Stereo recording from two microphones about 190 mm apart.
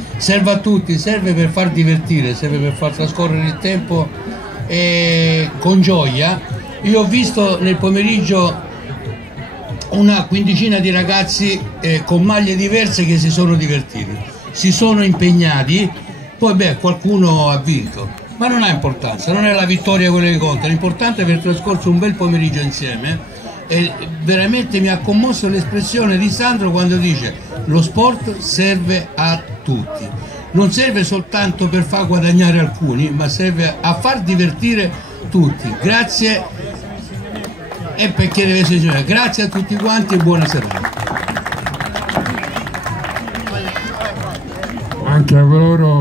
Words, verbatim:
Serve a tutti, serve per far divertire, serve per far trascorrere il tempo e con gioia. Io ho visto nel pomeriggio una quindicina di ragazzi eh, con maglie diverse che si sono divertiti, si sono impegnati, poi beh, qualcuno ha vinto, ma non ha importanza, non è la vittoria quella che conta, l'importante è aver trascorso un bel pomeriggio insieme. E veramente mi ha commosso l'espressione di Sandro quando dice: lo sport serve a tutti, non serve soltanto per far guadagnare alcuni, ma serve a far divertire tutti. Grazie. E perché deve essere, grazie a tutti quanti e buona serata. Anche a loro.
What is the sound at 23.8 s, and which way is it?
A man's voice, 40° right (ahead or behind).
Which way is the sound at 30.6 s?
40° right (ahead or behind).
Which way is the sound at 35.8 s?
40° right (ahead or behind).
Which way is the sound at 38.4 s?
40° right (ahead or behind).